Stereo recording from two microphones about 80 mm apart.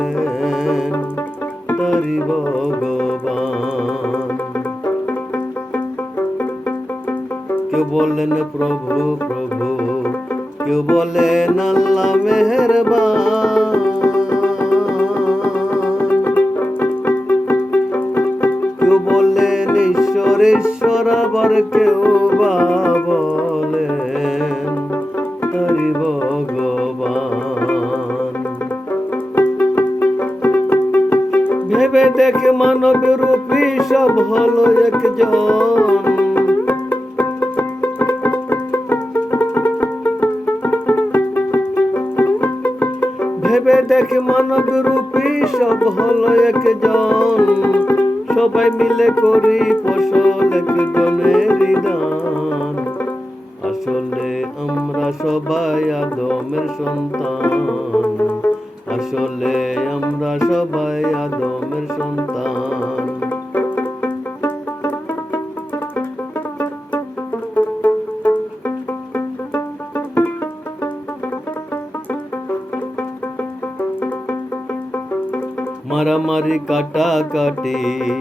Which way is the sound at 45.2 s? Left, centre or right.
Centre.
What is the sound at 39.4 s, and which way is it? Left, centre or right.
Music, left.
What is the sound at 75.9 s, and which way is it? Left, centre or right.
Mantra, centre.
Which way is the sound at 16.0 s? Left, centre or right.
Left.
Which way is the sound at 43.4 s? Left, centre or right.
Centre.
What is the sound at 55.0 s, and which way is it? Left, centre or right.
Music, centre.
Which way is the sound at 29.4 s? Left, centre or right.
Left.